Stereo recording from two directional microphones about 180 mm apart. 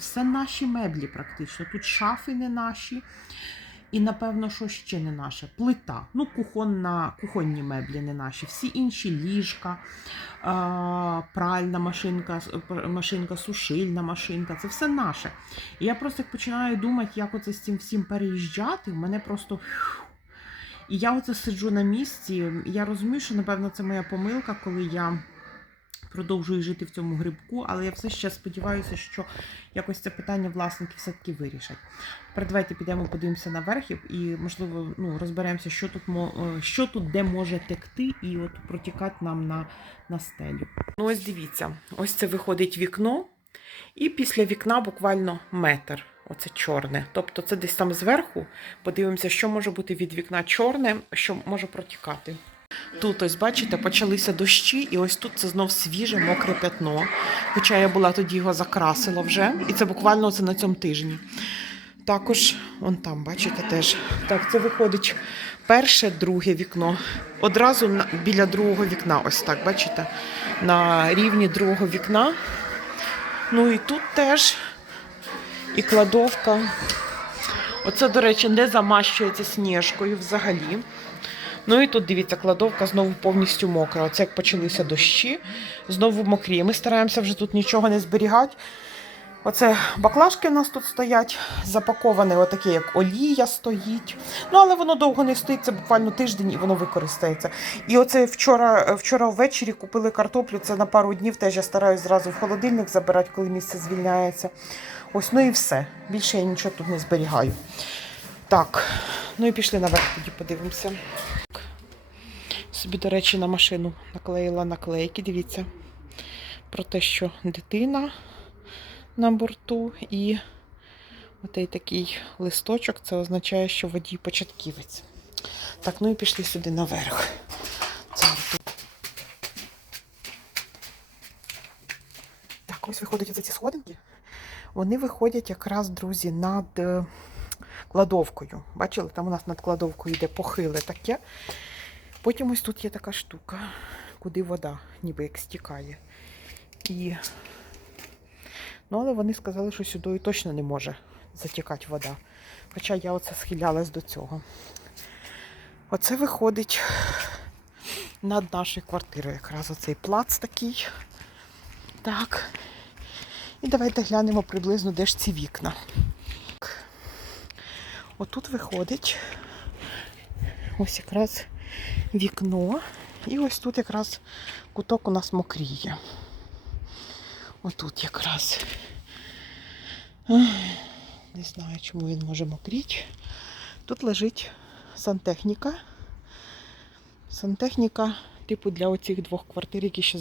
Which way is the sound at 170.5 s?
Centre (ahead or behind).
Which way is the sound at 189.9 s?
50° left (ahead or behind).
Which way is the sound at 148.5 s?
Centre (ahead or behind).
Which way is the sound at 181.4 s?
30° right (ahead or behind).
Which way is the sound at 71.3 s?
Centre (ahead or behind).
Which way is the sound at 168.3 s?
10° left (ahead or behind).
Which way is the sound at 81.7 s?
5° left (ahead or behind).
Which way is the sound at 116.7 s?
5° left (ahead or behind).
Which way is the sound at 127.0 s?
20° left (ahead or behind).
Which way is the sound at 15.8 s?
35° left (ahead or behind).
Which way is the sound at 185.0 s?
10° left (ahead or behind).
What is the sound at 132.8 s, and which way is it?
Speech, 5° left (ahead or behind).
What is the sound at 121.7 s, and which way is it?
Speech, 5° right (ahead or behind).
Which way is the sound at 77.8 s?
10° left (ahead or behind).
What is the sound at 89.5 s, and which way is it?
Speech, 5° left (ahead or behind).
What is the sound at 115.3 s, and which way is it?
A woman's voice, 5° left (ahead or behind).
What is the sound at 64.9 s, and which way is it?
Speech, 10° left (ahead or behind).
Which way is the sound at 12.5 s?
30° left (ahead or behind).